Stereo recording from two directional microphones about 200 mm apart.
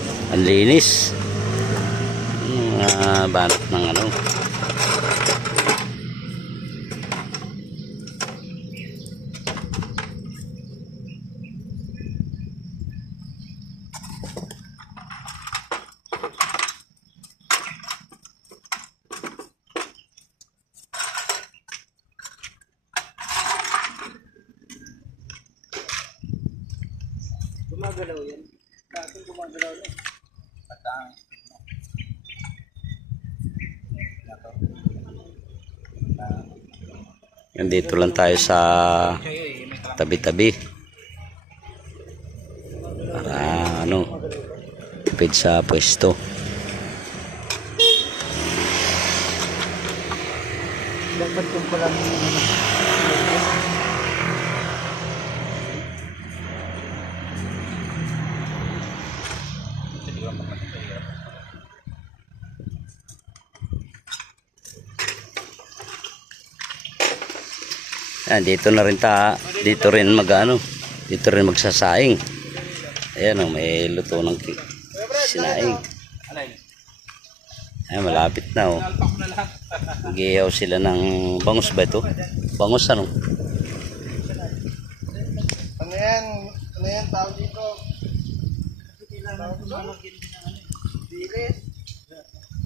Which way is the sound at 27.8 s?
30° right (ahead or behind).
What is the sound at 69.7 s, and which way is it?
Speech, 5° left (ahead or behind).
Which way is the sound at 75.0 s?
20° right (ahead or behind).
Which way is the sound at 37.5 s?
Centre (ahead or behind).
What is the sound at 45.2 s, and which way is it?
Speech, 20° right (ahead or behind).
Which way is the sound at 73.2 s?
Centre (ahead or behind).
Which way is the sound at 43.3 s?
Centre (ahead or behind).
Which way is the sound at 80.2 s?
5° left (ahead or behind).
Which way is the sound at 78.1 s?
5° left (ahead or behind).